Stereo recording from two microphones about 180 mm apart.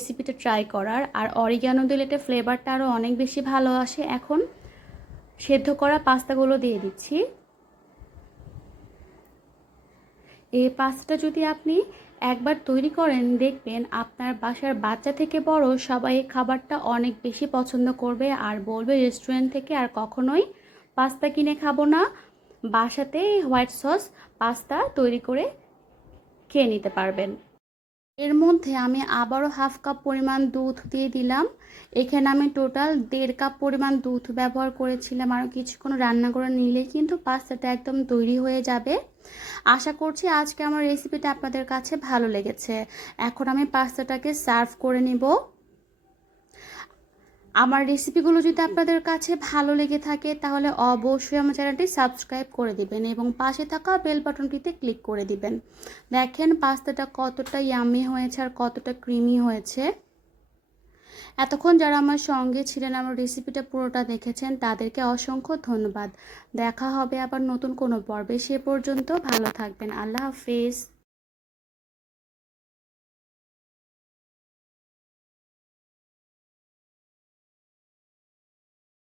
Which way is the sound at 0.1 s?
5° right (ahead or behind).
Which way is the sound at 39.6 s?
20° right (ahead or behind).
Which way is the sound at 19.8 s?
5° right (ahead or behind).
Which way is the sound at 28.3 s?
10° right (ahead or behind).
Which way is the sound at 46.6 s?
20° right (ahead or behind).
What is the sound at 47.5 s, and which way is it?
Speech, 15° right (ahead or behind).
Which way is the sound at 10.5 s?
10° right (ahead or behind).